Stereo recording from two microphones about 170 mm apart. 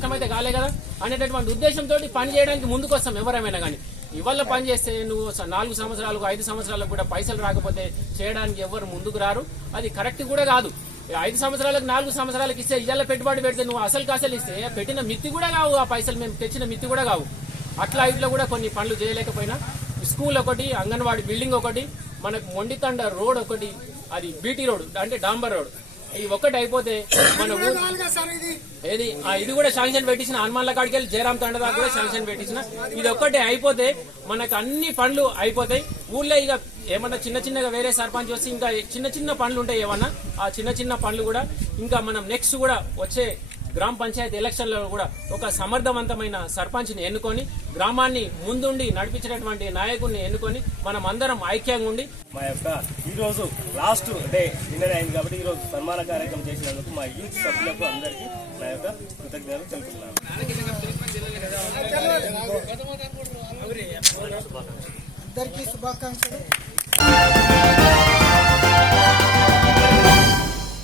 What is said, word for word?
అయితే కాలే కదా అనేటటువంటి ఉద్దేశంతో పని చేయడానికి ముందుకు వస్తాం ఎవరైనా కానీ. ఇవాళ పని చేస్తే నువ్వు నాలుగు సంవత్సరాలకు ఐదు సంవత్సరాలకు కూడా పైసలు రాకపోతే చేయడానికి ఎవరు ముందుకు రారు. అది కరెక్ట్ కూడా కాదు. ఐదు సంవత్సరాలకు నాలుగు సంవత్సరాలకు ఇస్తే ఇవాళ పెట్టుబడి పెడితే నువ్వు అసలు కాసలు ఇస్తే పెట్టిన మిత్తి కూడా కావు, ఆ పైసలు మేము తెచ్చిన మిత్తి కూడా కావు. అట్లా ఇట్లా కూడా కొన్ని పనులు చేయలేకపోయినా స్కూల్ ఒకటి, అంగన్వాడీ బిల్డింగ్ ఒకటి, మనకు మొండితండ రోడ్ ఒకటి, అది బీటీ రోడ్ అంటే డాంబర్ రోడ్, ఈ ఒక్కటి అయిపోతే మనం ఏది ఇది కూడా శాంక్షన్ పెట్టించిన హనుమాన్ల కాడికి వెళ్ళి జయరాం తండ దాకా కూడా శాంక్షన్ పెట్టించిన. ఇది ఒక్కటి అయిపోతే మనకు అన్ని పనులు అయిపోతాయి. ఊళ్ళో ఇక ఏమన్నా చిన్న చిన్నగా వేరే సర్పంచ్ వస్తే ఇంకా చిన్న చిన్న పనులు ఉంటాయి ఏమన్నా, ఆ చిన్న చిన్న పనులు కూడా ఇంకా మనం నెక్స్ట్ కూడా వచ్చే గ్రామ పంచాయతీ ఎలక్షన్లలో కూడా ఒక సమర్థవంతమైన సర్పంచ్ని ఎన్నుకొని గ్రామాన్ని ముందుండి నడిపించినటువంటి నాయకుడిని ఎన్నుకొని మనం అందరం ఐక్యంగా ఉండి మా యొక్క ఈ రోజు లాస్ట్ డే డిన్నర్ అయింది కాబట్టి ఈ రోజు సన్మాన కార్యక్రమం చేసినందుకు మా యూత్ సభ్యులకు అందరికీ నా యొక్క కృతజ్ఞతలు తెలుపుతున్నాను. అందరికీ శుభాకాంక్షలు.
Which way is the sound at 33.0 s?
5° right (ahead or behind).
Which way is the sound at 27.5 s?
90° right.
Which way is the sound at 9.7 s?
5° right (ahead or behind).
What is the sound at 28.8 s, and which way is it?
A man's voice, centre (ahead or behind).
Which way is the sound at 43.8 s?
5° right (ahead or behind).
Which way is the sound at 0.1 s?
5° right (ahead or behind).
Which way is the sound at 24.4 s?
Centre (ahead or behind).